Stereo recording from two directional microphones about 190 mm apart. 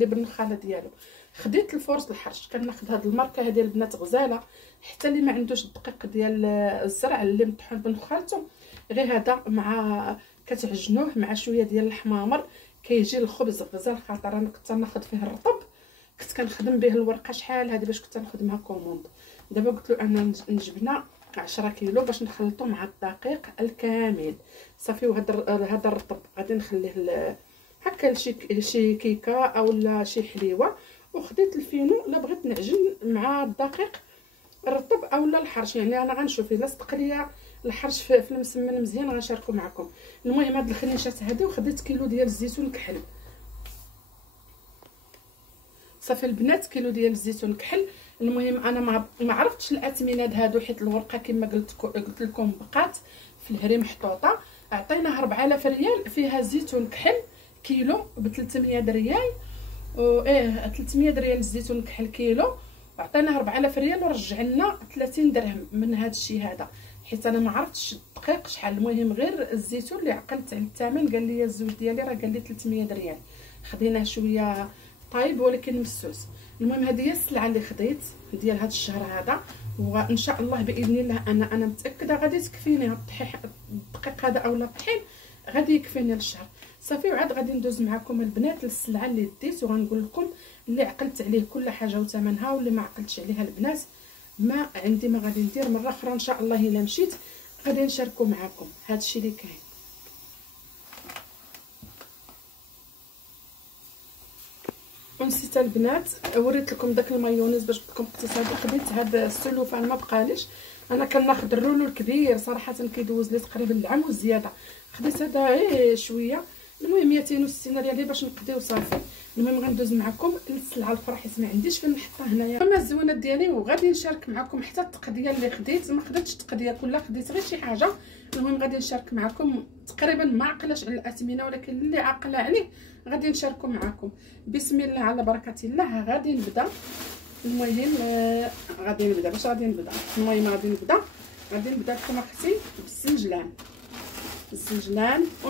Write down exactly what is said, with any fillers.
ابن الخاله ديالو. خديت الفرص الحرش، كناخذ هاد الماركه هذه البنات غزاله، حتى اللي ما عندوش الدقيق ديال الزرع اللي مطحون بن خالته، غير هذا مع كتعجنوه مع شويه ديال الحمامر كيجي الخبز غزال. خاطر انا كنت ناخذ فيه الرطب، كنت كنخدم به الورقه شحال هذه باش كنت نخدمها كوموند. دابا قلت له انا نجبنا عشرة كيلو باش نخلطو مع الدقيق الكامل صافي. وهذا هذا الرطب غادي نخليه هكا لشي شي كيكه اولا شي حليوه. وخديت الفينو لا بغيت نعجن مع الدقيق الرطب اولا الحرش، يعني انا غنشوف الا صدق ليا الحرش في المسمن مزيان غنشاركو معكم. المهم هاد الخنيشات هادي، وخديت كيلو ديال الزيتون كحل صافي البنات، كيلو ديال الزيتون كحل. المهم انا ما ما عرفتش الاثمنات هادو حيت الورقه كما قلت قلت لكم بقات في الهري محطوطه. عطيناها أربعة آلاف ريال، فيها زيتون كحل كيلو ب ثلاثمية ريال، ايه ثلاثمية ريال الزيتون كحل كيلو. عطيناها أربعة آلاف ريال ورجع لنا ثلاثين درهم من هذا الشيء هذا، حيت انا ما عرفتش الدقيق شحال. المهم غير الزيتون اللي عقلت على الثمن قال لي الزوج ديالي راه قال لي ثلاثمية ريال. خديناه شويه طيب ولكن مسوس. المهم هذه هي السلعه اللي خديت ديال هذا الشهر هذا، وان شاء الله باذن الله انا انا متاكده غادي تكفيني الطحيح الدقيق هذا اولا الطحين غادي يكفيني للشهر صافي. وعاد غادي ندوز معكم البنات للسلعه اللي ديت، وغنقول لكم اللي عقلت عليه كل حاجه وثمنها، واللي ما عقلتش عليها البنات ما عندي ما غادي ندير. مره اخرى ان شاء الله الا مشيت غادي نشاركو معكم هذا الشيء اللي كاين. ونسيت البنات وريت لكم داك المايونيز باش قلت لكم اقتصادي. خديت هذا السلوفان ما بقاليش، انا كناخذ الرولو الكبير صراحه كيدوز لي تقريبا العام وزياده. خديت هذا غير شويه، المهم مئتين وستين ريال باش نقضيو صافي. المهم غندوز معكم السلعه الاخرى حيت ما عنديش فين نحطها هنايا هما الزوينات ديالي، وغادي نشارك معكم حتى التقديه اللي خديت. ما خديتش التقديه كلها، خديت غير شي حاجه. المهم غادي نشارك معكم تقريبا ما عقلاش على الاثمنه، ولكن اللي عاقله عليه غادي نشاركو معكم. بسم الله على بركه الله غادي نبدا. المهم آه غادي نبدا باش غادي نبدا المهم غادي نبدا غادي نبدا لكم اختي بالسنجلان السنجلان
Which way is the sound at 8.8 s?
40° left (ahead or behind).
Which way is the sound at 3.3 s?
40° left (ahead or behind).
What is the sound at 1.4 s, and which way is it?
Speech, 45° left (ahead or behind).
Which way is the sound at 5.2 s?
40° left (ahead or behind).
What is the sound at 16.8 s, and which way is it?
Speech, 40° left (ahead or behind).